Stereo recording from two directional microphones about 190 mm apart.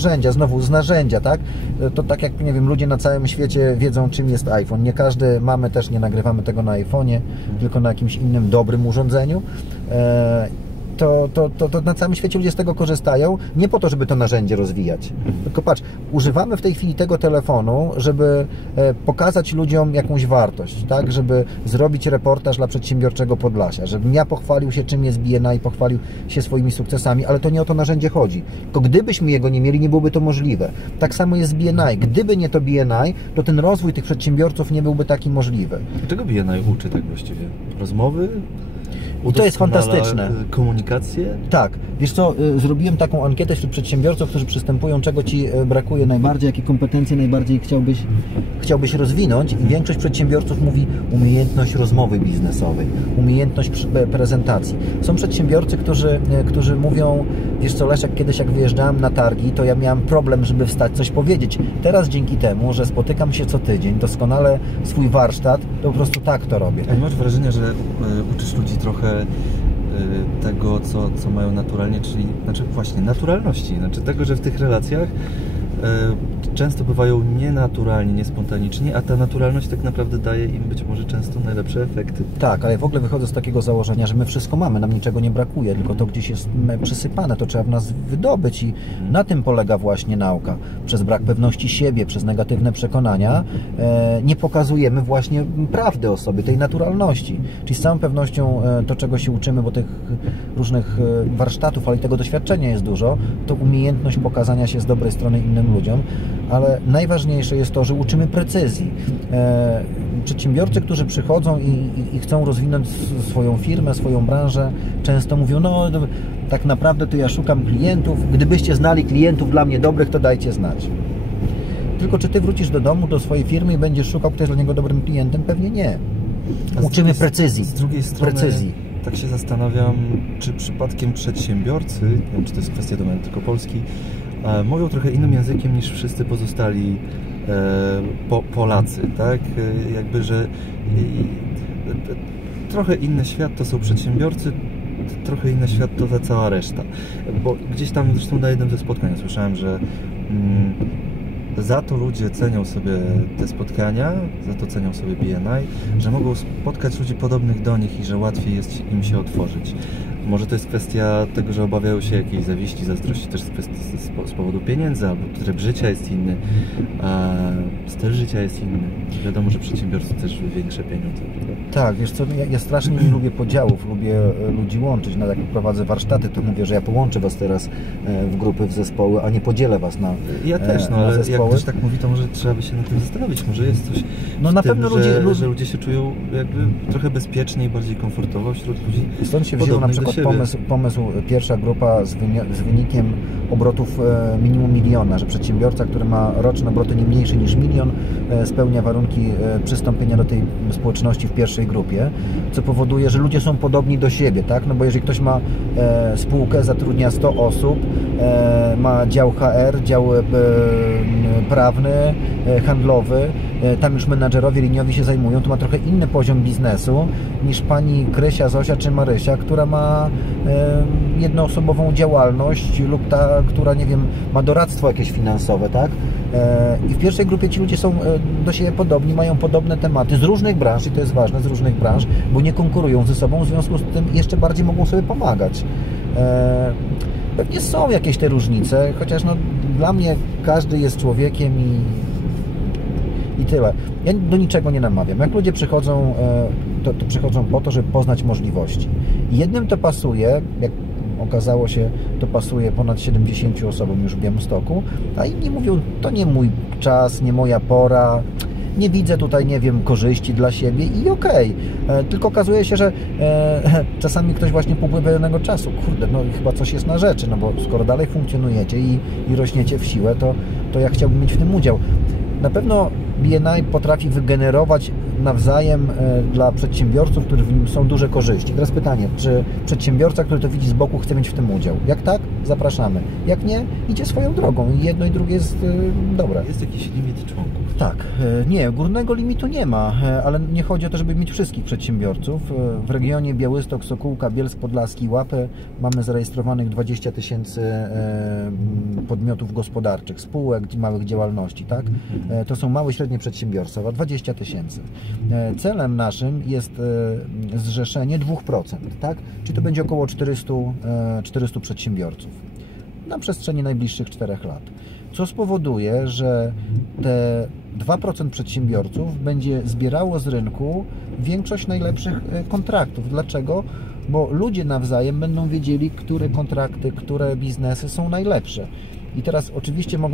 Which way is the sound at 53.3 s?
25° left (ahead or behind).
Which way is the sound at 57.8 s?
25° left (ahead or behind).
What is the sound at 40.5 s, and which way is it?
Speech, 10° right (ahead or behind).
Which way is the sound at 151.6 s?
15° right (ahead or behind).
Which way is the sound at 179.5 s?
15° left (ahead or behind).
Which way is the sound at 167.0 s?
15° right (ahead or behind).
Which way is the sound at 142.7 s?
10° right (ahead or behind).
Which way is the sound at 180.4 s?
10° right (ahead or behind).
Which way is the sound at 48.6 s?
20° left (ahead or behind).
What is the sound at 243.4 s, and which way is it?
Speech, 25° left (ahead or behind).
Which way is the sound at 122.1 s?
25° left (ahead or behind).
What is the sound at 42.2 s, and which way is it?
A man's voice, 35° left (ahead or behind).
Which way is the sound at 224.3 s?
25° left (ahead or behind).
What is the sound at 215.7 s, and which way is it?
Speech, 25° left (ahead or behind).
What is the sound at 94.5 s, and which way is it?
Speech, 20° left (ahead or behind).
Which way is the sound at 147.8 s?
10° right (ahead or behind).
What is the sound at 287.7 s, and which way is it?
Speech, 25° left (ahead or behind).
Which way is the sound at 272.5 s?
25° left (ahead or behind).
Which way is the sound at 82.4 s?
25° left (ahead or behind).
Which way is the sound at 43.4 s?
25° left (ahead or behind).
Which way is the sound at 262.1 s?
25° left (ahead or behind).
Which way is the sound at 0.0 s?
25° left (ahead or behind).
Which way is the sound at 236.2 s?
20° left (ahead or behind).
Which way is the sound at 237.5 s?
25° left (ahead or behind).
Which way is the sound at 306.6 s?
25° left (ahead or behind).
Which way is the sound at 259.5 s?
25° left (ahead or behind).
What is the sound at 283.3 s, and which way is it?
Speech, 25° left (ahead or behind).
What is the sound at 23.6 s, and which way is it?
Speech, 25° left (ahead or behind).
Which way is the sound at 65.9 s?
25° left (ahead or behind).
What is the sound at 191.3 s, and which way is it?
Speech, 20° left (ahead or behind).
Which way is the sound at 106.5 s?
25° left (ahead or behind).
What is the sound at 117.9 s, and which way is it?
Speech, 25° left (ahead or behind).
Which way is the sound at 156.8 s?
15° right (ahead or behind).